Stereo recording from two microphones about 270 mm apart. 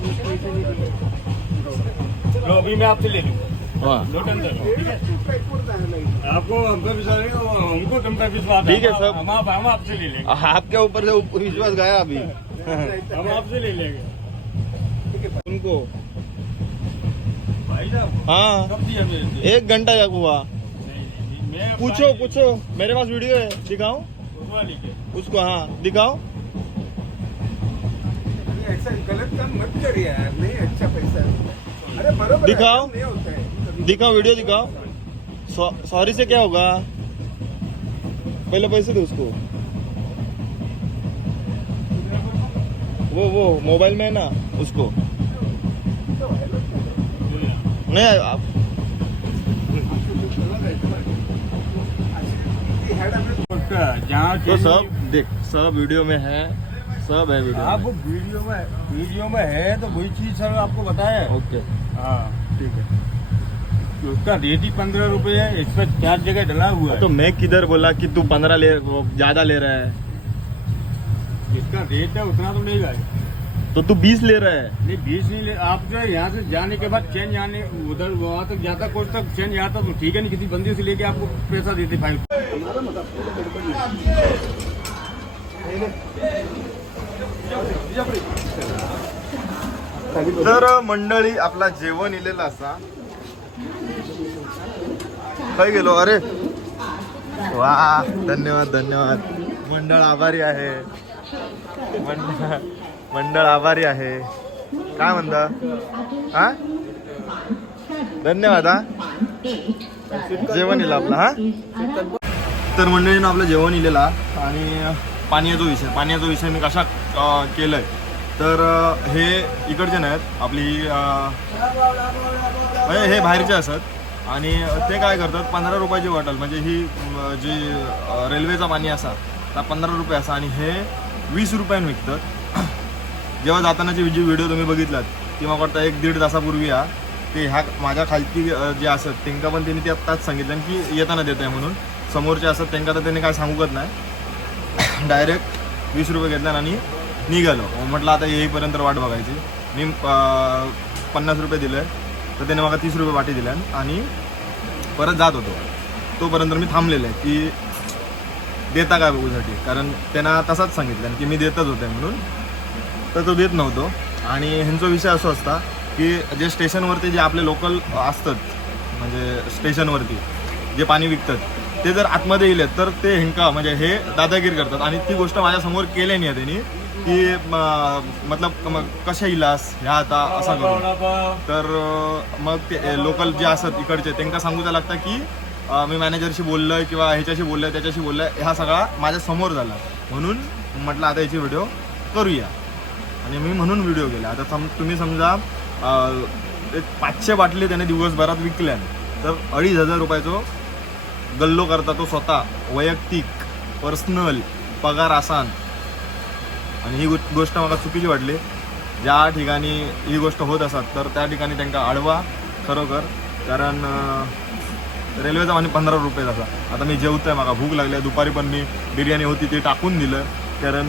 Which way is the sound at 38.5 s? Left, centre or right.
Left.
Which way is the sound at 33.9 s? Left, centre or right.
Left.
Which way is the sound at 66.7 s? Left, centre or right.
Left.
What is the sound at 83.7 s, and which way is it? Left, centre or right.
Speech, centre.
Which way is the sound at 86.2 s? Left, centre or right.
Centre.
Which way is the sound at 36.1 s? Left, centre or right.
Centre.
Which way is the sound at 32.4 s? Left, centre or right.
Left.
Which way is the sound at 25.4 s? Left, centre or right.
Centre.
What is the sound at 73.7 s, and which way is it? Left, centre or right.
Speech, left.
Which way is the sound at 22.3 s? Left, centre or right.
Centre.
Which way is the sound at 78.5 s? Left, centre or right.
Centre.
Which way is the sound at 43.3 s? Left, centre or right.
Left.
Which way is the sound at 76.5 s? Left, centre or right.
Centre.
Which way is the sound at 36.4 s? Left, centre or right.
Left.